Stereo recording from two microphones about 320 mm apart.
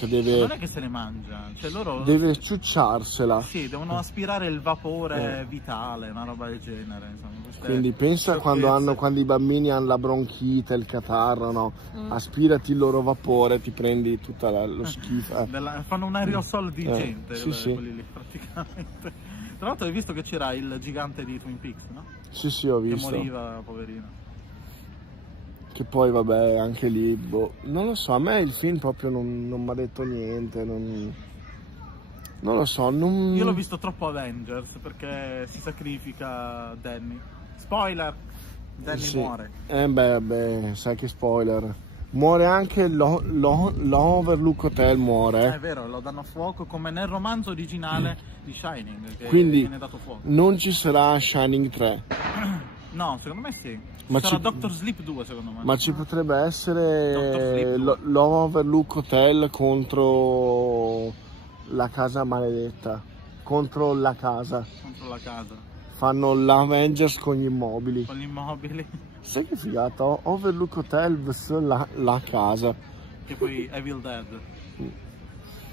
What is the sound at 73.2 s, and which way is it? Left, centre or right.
A man's voice, centre.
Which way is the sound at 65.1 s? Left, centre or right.
Centre.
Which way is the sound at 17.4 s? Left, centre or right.
Centre.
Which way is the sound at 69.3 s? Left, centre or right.
Centre.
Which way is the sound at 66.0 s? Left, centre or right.
Centre.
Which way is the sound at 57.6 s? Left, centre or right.
Centre.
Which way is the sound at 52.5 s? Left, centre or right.
Centre.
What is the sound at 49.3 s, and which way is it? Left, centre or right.
Speech, centre.